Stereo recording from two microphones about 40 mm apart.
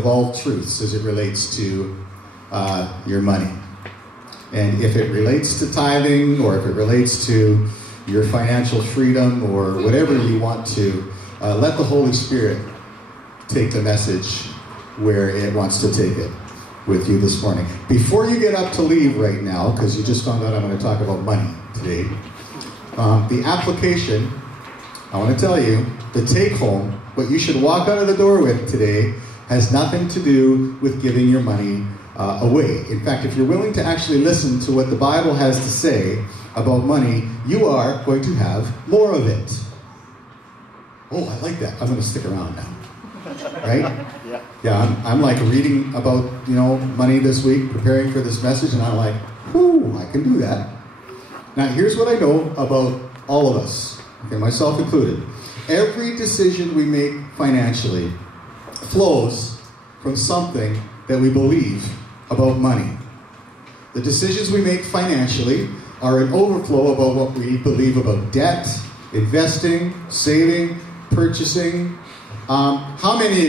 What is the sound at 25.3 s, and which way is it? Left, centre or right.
A man's voice, left.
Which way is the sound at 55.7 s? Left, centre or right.
Left.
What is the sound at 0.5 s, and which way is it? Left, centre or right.
Speech, left.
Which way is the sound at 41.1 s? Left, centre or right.
Left.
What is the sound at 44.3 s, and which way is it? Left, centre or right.
A man's voice, left.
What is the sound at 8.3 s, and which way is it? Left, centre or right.
Speech, left.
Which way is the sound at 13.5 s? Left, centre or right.
Left.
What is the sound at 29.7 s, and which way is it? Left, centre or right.
A man's voice, left.